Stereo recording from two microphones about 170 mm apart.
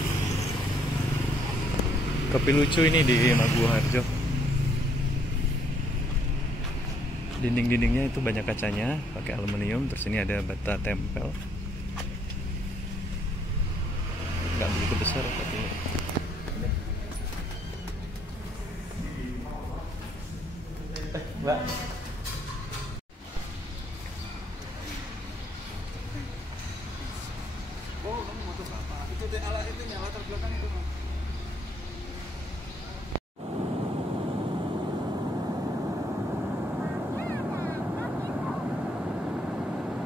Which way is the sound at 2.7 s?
25° left (ahead or behind).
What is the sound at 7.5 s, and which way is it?
Speech, 10° left (ahead or behind).